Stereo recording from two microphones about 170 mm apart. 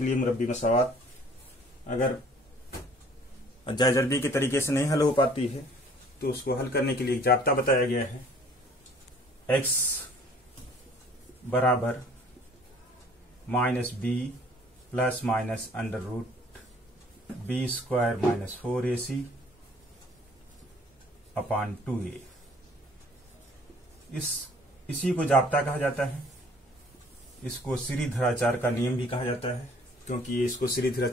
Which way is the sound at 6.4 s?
70° left (ahead or behind).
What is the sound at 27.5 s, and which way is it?
Speech, 5° left (ahead or behind).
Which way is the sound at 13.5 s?
5° left (ahead or behind).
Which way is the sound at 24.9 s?
5° left (ahead or behind).